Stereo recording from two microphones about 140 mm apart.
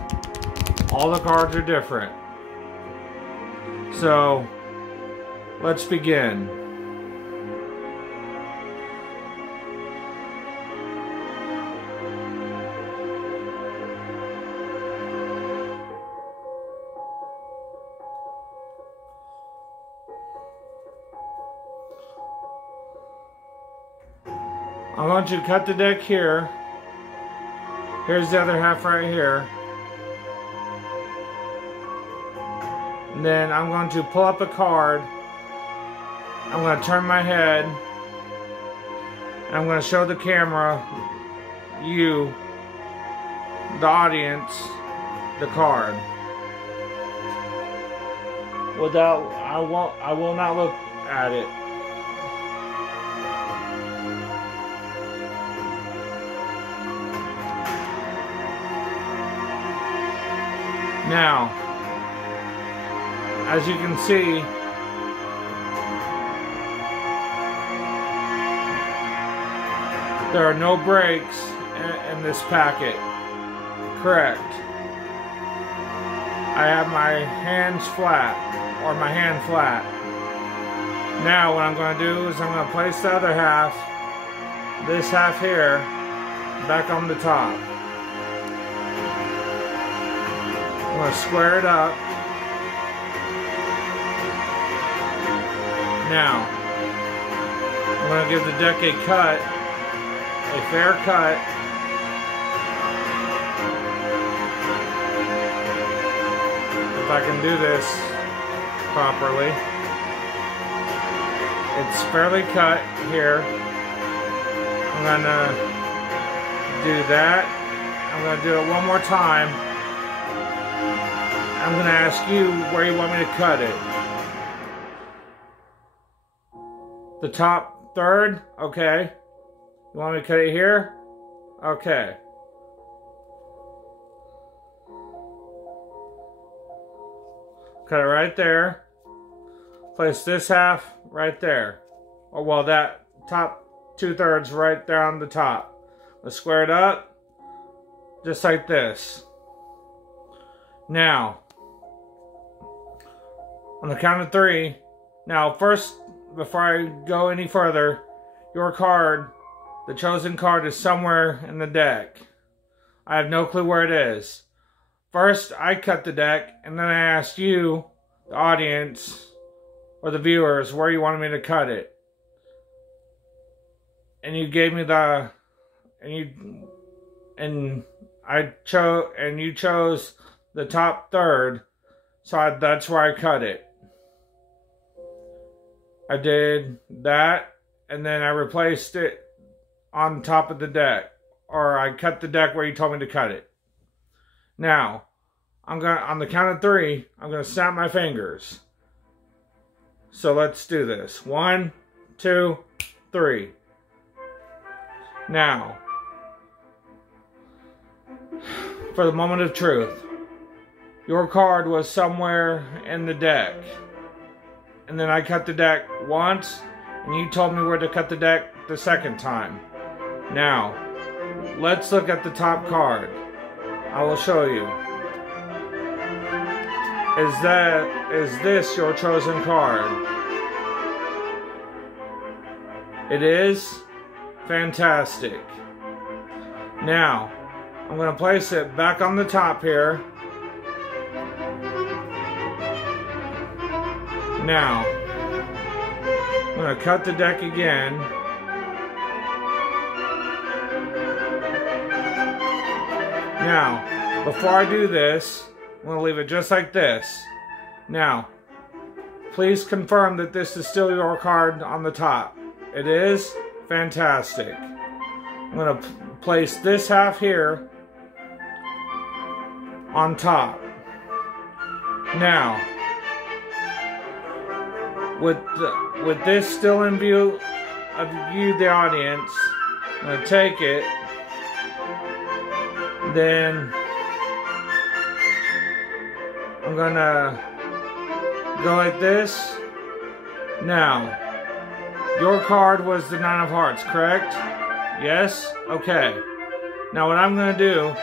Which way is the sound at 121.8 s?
15° left (ahead or behind).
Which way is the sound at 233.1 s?
10° left (ahead or behind).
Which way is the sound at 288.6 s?
10° left (ahead or behind).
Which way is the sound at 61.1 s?
10° left (ahead or behind).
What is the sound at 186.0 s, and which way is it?
Speech, 10° left (ahead or behind).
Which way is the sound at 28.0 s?
15° left (ahead or behind).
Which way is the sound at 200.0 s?
10° left (ahead or behind).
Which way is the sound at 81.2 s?
10° left (ahead or behind).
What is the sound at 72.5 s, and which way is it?
Speech, 10° left (ahead or behind).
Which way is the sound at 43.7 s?
10° left (ahead or behind).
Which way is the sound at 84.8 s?
15° left (ahead or behind).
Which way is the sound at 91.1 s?
15° left (ahead or behind).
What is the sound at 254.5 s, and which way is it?
Speech, 15° left (ahead or behind).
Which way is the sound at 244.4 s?
15° left (ahead or behind).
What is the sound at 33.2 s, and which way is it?
Speech, 20° left (ahead or behind).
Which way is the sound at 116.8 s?
15° left (ahead or behind).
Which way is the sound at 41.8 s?
10° left (ahead or behind).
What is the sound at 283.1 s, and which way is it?
Speech, 15° left (ahead or behind).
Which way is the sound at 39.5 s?
5° left (ahead or behind).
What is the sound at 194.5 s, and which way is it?
Speech, 5° left (ahead or behind).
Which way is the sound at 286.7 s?
15° left (ahead or behind).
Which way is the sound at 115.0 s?
10° left (ahead or behind).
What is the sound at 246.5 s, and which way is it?
Speech, 15° left (ahead or behind).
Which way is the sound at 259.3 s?
10° left (ahead or behind).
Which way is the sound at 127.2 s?
10° left (ahead or behind).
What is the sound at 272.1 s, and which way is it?
Speech, 15° left (ahead or behind).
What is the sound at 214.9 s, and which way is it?
Speech, 5° left (ahead or behind).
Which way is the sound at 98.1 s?
15° left (ahead or behind).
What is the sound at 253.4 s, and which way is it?
Speech, 15° left (ahead or behind).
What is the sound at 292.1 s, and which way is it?
Speech, 10° left (ahead or behind).